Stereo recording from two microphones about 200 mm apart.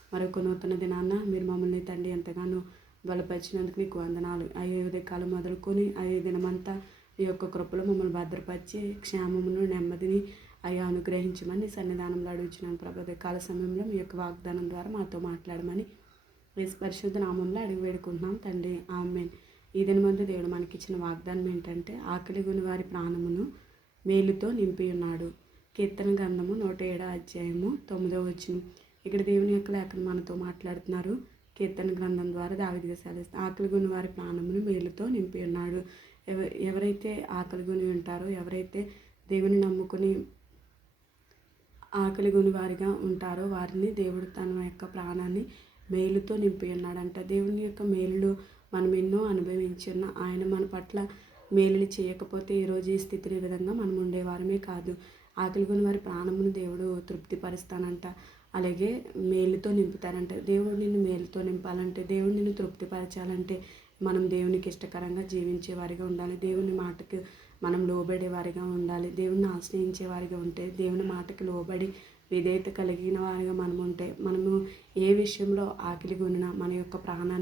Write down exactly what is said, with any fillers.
మరొక నూతన దినాన్న మీరు మమ్మల్ని తండ్రి ఎంతగానో బలపరిచినందుకు నీకు వందనాలు. అయ్యే ఉదయకాలం మొదలుకొని అయ్యే దినమంతా నీ యొక్క కృపలో మమ్మల్ని భద్రపరిచి క్షేమమును నెమ్మదిని అయ్యా అనుగ్రహించమని సన్నిధానంలో అడుగుచున్నాను ప్రభు. ఉదయకాల సమయంలో మీ యొక్క వాగ్దానం ద్వారా మాతో మాట్లాడమని యేసు పరిశుద్ధ నామంలో అడిగి వేడుకుంటున్నాం తండ్రి, ఆమేన్. ఈ దినమందు దేవుడు మనకిచ్చిన వాగ్దానం ఏంటంటే, ఆకలి గొని వారి ప్రాణమును మేలుతో నింపి ఉన్నాడు. కీర్తన గ్రంథము నూట ఏడో అధ్యాయము తొమ్మిదవ వచనం. ఇక్కడ దేవుని యొక్క లేఖను మనతో మాట్లాడుతున్నారు. కీర్తన గ్రంథం ద్వారా దావీదుగా సెలవిస్తారు, ఆకలి గొని వారి ప్రాణమును మేలుతో నింపి ఉన్నాడు. ఎవ ఎవరైతే ఆకలి గొని ఉంటారో, ఎవరైతే దేవుని నమ్ముకుని ఆకలి గొని వారిగా ఉంటారో వారిని దేవుడు తన యొక్క ప్రాణాన్ని మేలుతో నింపి ఉన్నాడంట. దేవుని యొక్క మేలులు మనం ఎన్నో అనుభవించున్న ఆయన మన పట్ల మేలులు చేయకపోతే ఈరోజు ఈ స్థితిని విధంగా మనం ఉండేవారమే కాదు. ఆకలి గొని వారి ప్రాణమును దేవుడు తృప్తిపరుస్తానంట, అలాగే మేలుతో నింపుతారంట. దేవుడు నిన్ను మేలుతో నింపాలంటే, దేవుడు నిన్ను తృప్తిపరచాలంటే మనం దేవునికి ఇష్టకరంగా జీవించే వారిగా ఉండాలి. దేవుని మాటకు మనం లోబడే వారిగా ఉండాలి. దేవుని ఆశ్రయించే వారిగా ఉంటే, దేవుని మాటకి లోబడి విధేయత కలిగిన వారిగా మనం ఉంటే, మనము ఏ విషయంలో ఆకలి గొనినా మన యొక్క ప్రాణాన్ని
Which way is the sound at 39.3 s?
20° right (ahead or behind).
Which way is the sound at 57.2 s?
20° right (ahead or behind).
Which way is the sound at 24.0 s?
25° right (ahead or behind).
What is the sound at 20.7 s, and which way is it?
Speech, 25° right (ahead or behind).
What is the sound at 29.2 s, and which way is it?
Speech, 25° right (ahead or behind).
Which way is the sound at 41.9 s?
25° right (ahead or behind).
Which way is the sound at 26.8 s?
25° right (ahead or behind).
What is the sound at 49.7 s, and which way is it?
A woman's voice, 20° right (ahead or behind).